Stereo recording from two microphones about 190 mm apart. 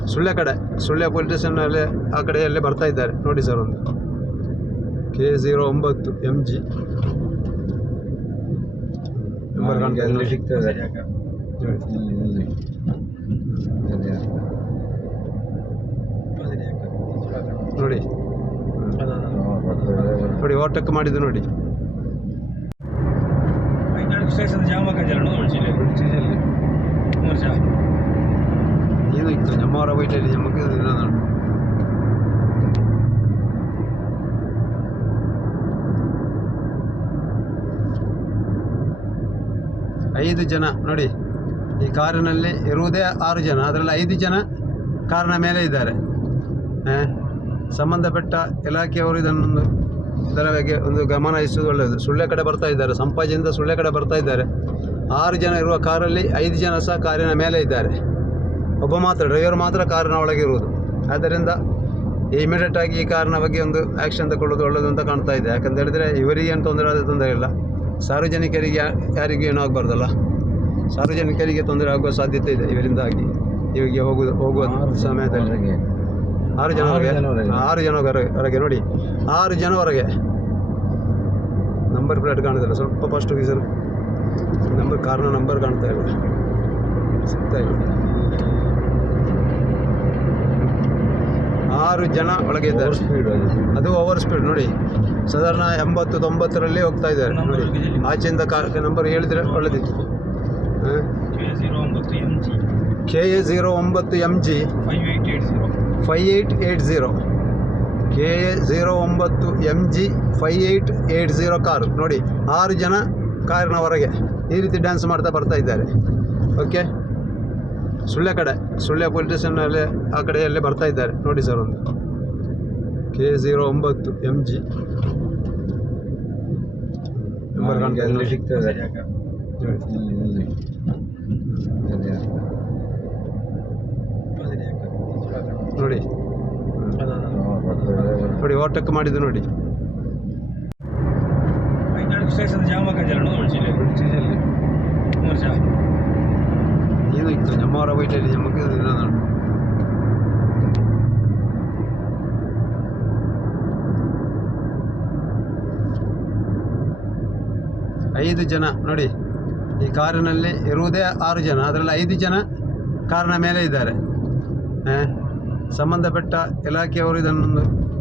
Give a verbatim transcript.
ಸುಳ್ಯ ಕಡೆ ಸುಳ್ಯ ಪೊಲೀಸ್ ಸ್ಟೇಷನಲ್ಲಿ ಆ ಕಡೆಯಲ್ಲೇ ಬರ್ತಾ ಇದ್ದಾರೆ ನೋಡಿ ಸರ್. ಒಂದು ಕೆ ಝೀರೋ ಒಂಬತ್ತು ಎಮ್ ಜಿ ನಂಬರ್ ಕಾಣ್ತಾ ಸಿಗ್ತದೆ. ನೋಡಿ ನೋಡಿ ಓವರ್ಟೇಕ್ ಮಾಡಿದ್ದು ನೋಡಿ. ಇದು ಇತ್ತು ನಮ್ಮವರ ವೈಟಲ್ಲಿ ನಮಗೆ ಐದು ಜನ ನೋಡಿ. ಈ ಕಾರಿನಲ್ಲಿ ಇರುವುದೇ ಆರು ಜನ, ಅದರಲ್ಲಿ ಐದು ಜನ ಕಾರಿನ ಮೇಲೆ ಇದ್ದಾರೆ. ಸಂಬಂಧಪಟ್ಟ ಇಲಾಖೆಯವರು ಇದನ್ನೊಂದು ಇದರ ಬಗ್ಗೆ ಒಂದು ಗಮನ ಹರಿಸುವುದು ಒಳ್ಳೆಯದು. ಸುಳ್ಯ ಕಡೆ ಬರ್ತಾ ಇದ್ದಾರೆ, ಸಂಪಾಜಿಯಿಂದ ಸುಳ್ಯ ಕಡೆ ಬರ್ತಾ ಇದ್ದಾರೆ. ಆರು ಜನ ಇರುವ ಕಾರಲ್ಲಿ ಐದು ಜನ ಸಹ ಕಾರಿನ ಮೇಲೆ ಇದ್ದಾರೆ. ಒಬ್ಬ ಮಾತ್ರ ಡ್ರೈವರ್ ಮಾತ್ರ ಕಾರಿನ ಒಳಗೆ ಇರುವುದು. ಆದ್ದರಿಂದ ಇಮಿಡಿಯೇಟಾಗಿ ಈ ಕಾರಿನ ಬಗ್ಗೆ ಒಂದು ಆ್ಯಕ್ಷನ್ ತಗೊಳ್ಳೋದು ಒಳ್ಳೆಯದು ಅಂತ ಕಾಣ್ತಾ ಇದೆ. ಯಾಕಂತ ಹೇಳಿದರೆ ಇವರಿಗೇನು ತೊಂದರೆ ಆದ ತೊಂದರೆ ಇಲ್ಲ, ಸಾರ್ವಜನಿಕರಿಗೆ ಯಾರಿಗೂ ಏನೂ ಆಗಬಾರ್ದಲ್ಲ. ಸಾರ್ವಜನಿಕರಿಗೆ ತೊಂದರೆ ಆಗುವ ಸಾಧ್ಯತೆ ಇದೆ ಇವರಿಂದಾಗಿ. ಇವಿಗೆ ಹೋಗುವುದು ಹೋಗುವ ಸಮಯದಲ್ಲಿ ಆರು ಜನ ಹೊರಗೆ ಆರು ಜನ ಹೊರಗೆ ನೋಡಿ, ಆರು ಜನ ಹೊರಗೆ. ನಂಬರ್ ಪ್ಲೇಟ್ ಕಾಣುತ್ತಿಲ್ಲ, ಸ್ವಲ್ಪ ಫಸ್ಟ್ ಹೋಗಿ ಸರ್. ನಂಬರ್ ಕಾರ್ನ ನಂಬರ್ ಕಾಣ್ತಾ ಇಲ್ಲ, ಸಿಗ್ತಾ ಇಲ್ಲ. ಆರು ಜನ ಒಳಗೆ ಇದ್ದಾರೆ. ಅದು ಓವರ್ ಸ್ಪೀಡ್ ನೋಡಿ, ಸಾಧಾರಣ ಎಂಬತ್ತು ತೊಂಬತ್ತರಲ್ಲಿ ಹೋಗ್ತಾ ಇದ್ದಾರೆ ನೋಡಿ. ಆಚೆಯಿಂದ ಕಾ ನಂಬರ್ ಹೇಳಿದರೆ ಒಳ್ಳೆದಿತ್ತು. ಕೆ ಎ ಝೀರೋ ಒಂಬತ್ತು M G five eight eight zero K A zero ಒಂಬತ್ತು M G five eight eight zero car ನೋಡಿ. ಆರು ಜನ ಕಾರಿನ ಹೊರಗೆ ಈ ರೀತಿ ಡ್ಯಾನ್ಸ್ ಮಾಡ್ತಾ ಬರ್ತಾ ಇದ್ದಾರೆ. ಓಕೆ, ಸುಳ್ಯ ಕಡೆ ಸುಳ್ಯ ಪೊಲೀಸ್ ಸ್ಟೇಷನಲ್ಲಿ ಆ ಕಡೆಯಲ್ಲೇ ಬರ್ತಾ ಇದ್ದಾರೆ ನೋಡಿ ಸರ್. ಒಂದು ಕೆ ಝೀರೋ ಒಂಬತ್ತು ಎಮ್ ಜಿ ನಂಬರ್ ಕಾಣ್ತಾ ಸಿಗ್ತದೆ. ನೋಡಿ ನೋಡಿ ಓವರ್ಟೇಕ್ ಮಾಡಿದ್ದು ನೋಡಿ. ಇದು ಇತ್ತು ನಮ್ಮವರ ವೈಟಲ್ಲಿ ನಮಗೆ ಐದು ಜನ ನೋಡಿ. ಈ ಕಾರಿನಲ್ಲಿ ಇರುವುದೇ ಆರು ಜನ, ಅದರಲ್ಲಿ ಐದು ಜನ ಕಾರಿನ ಮೇಲೆ ಇದ್ದಾರೆ. ಸಂಬಂಧಪಟ್ಟ ಇಲಾಖೆಯವರು ಇದನ್ನೊಂದು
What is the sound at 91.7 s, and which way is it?
Speech, 20° left (ahead or behind).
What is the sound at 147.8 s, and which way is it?
Speech, 5° left (ahead or behind).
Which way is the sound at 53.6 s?
5° left (ahead or behind).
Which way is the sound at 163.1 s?
10° left (ahead or behind).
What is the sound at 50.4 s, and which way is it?
Speech, 10° left (ahead or behind).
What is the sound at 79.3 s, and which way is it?
Speech, 25° left (ahead or behind).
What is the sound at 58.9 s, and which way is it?
Speech, 20° left (ahead or behind).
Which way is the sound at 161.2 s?
30° left (ahead or behind).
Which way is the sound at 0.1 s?
Centre (ahead or behind).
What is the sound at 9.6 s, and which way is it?
A man's voice, 20° left (ahead or behind).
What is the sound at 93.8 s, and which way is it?
Speech, 25° left (ahead or behind).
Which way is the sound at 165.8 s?
10° left (ahead or behind).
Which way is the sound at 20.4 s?
5° left (ahead or behind).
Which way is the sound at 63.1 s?
10° left (ahead or behind).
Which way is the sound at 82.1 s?
15° left (ahead or behind).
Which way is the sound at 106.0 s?
10° left (ahead or behind).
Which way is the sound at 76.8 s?
Centre (ahead or behind).